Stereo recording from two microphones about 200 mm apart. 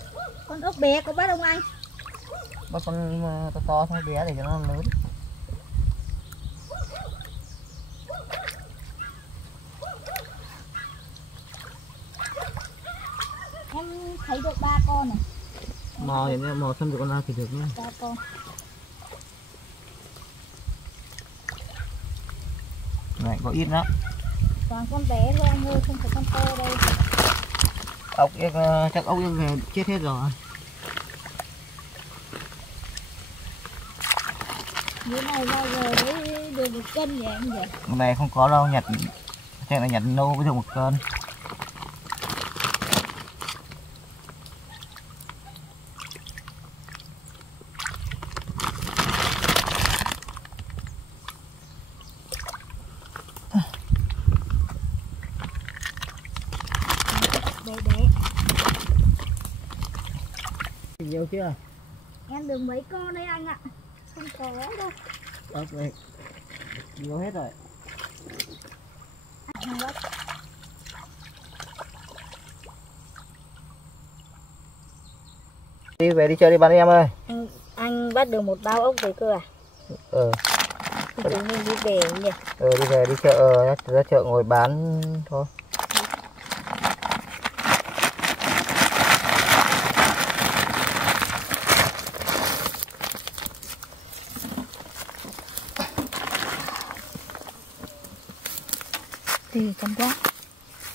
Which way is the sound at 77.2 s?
10° left (ahead or behind).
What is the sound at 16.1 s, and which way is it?
Speech, 20° left (ahead or behind).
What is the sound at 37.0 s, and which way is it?
Speech, 25° left (ahead or behind).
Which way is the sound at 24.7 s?
25° left (ahead or behind).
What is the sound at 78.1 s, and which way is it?
Speech, 10° left (ahead or behind).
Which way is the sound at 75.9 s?
5° right (ahead or behind).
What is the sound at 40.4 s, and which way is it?
Liquid, 5° left (ahead or behind).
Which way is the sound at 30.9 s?
10° left (ahead or behind).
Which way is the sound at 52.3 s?
10° left (ahead or behind).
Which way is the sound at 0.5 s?
15° left (ahead or behind).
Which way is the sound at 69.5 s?
Centre (ahead or behind).